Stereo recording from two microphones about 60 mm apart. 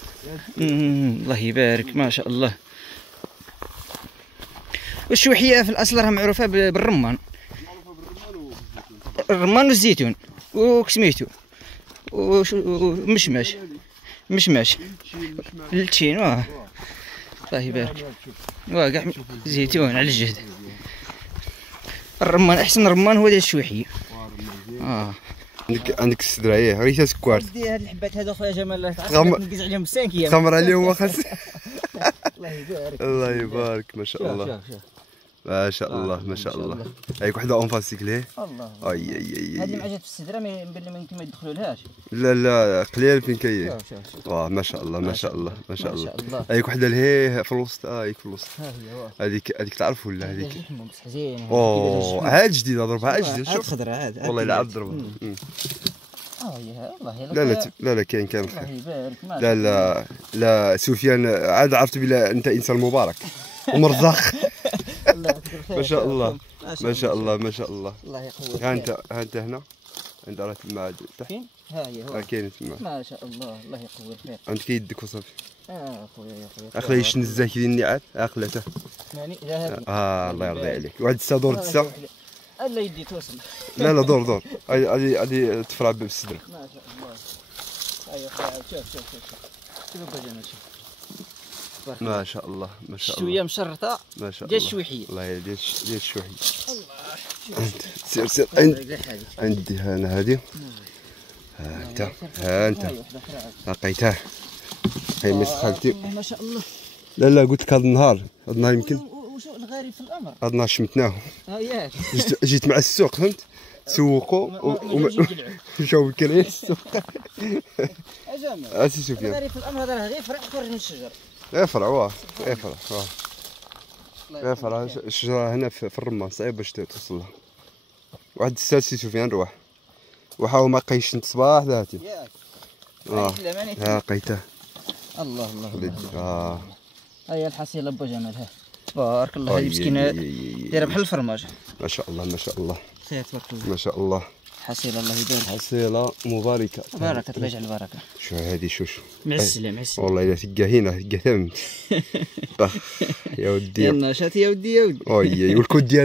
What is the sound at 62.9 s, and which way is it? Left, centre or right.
Speech, left.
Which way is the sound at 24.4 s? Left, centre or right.
Left.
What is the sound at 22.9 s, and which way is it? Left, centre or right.
Speech, centre.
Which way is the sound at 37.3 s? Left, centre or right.
Left.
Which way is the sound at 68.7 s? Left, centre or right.
Right.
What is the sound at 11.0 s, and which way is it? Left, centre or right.
Speech, left.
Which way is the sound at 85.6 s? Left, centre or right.
Left.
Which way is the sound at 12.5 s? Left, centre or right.
Centre.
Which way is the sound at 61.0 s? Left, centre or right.
Left.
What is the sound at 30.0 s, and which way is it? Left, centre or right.
Speech, right.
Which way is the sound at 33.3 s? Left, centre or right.
Centre.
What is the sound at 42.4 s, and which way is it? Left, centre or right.
Speech, left.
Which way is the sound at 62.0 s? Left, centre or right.
Left.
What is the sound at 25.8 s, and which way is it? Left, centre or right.
Speech, centre.